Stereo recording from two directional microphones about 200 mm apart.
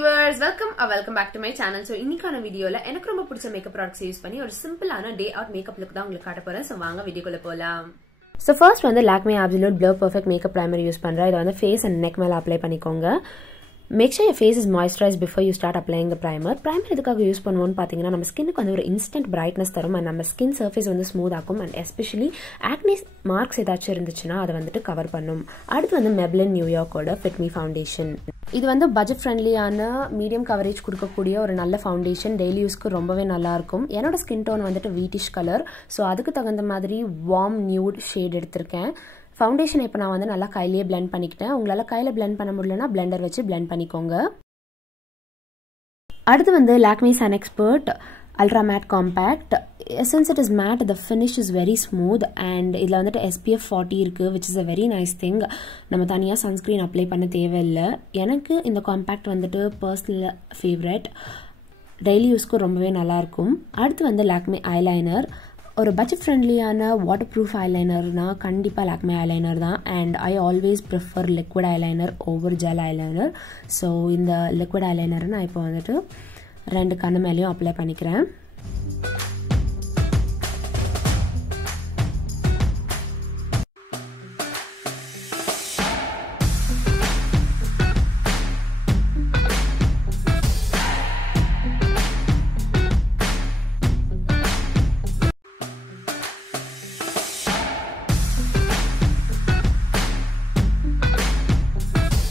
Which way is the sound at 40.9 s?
20° left (ahead or behind).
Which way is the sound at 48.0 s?
10° left (ahead or behind).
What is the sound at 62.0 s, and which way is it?
Speech, 25° left (ahead or behind).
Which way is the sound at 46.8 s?
5° right (ahead or behind).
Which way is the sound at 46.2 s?
15° left (ahead or behind).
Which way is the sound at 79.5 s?
Centre (ahead or behind).